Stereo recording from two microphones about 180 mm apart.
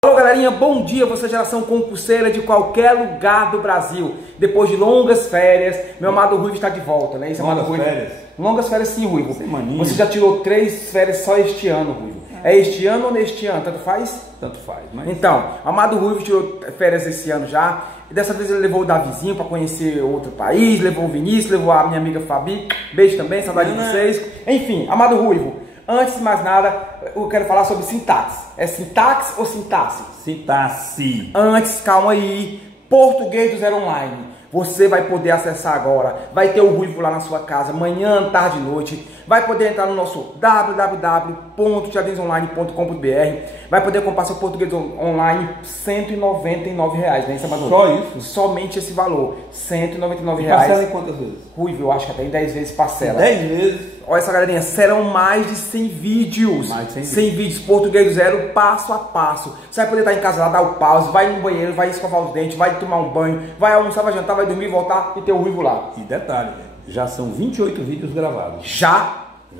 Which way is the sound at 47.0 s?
10° left (ahead or behind).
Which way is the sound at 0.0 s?
10° left (ahead or behind).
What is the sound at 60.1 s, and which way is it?
Speech, 10° left (ahead or behind).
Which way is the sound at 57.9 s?
10° left (ahead or behind).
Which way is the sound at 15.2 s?
10° left (ahead or behind).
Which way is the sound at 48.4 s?
10° left (ahead or behind).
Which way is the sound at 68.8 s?
10° left (ahead or behind).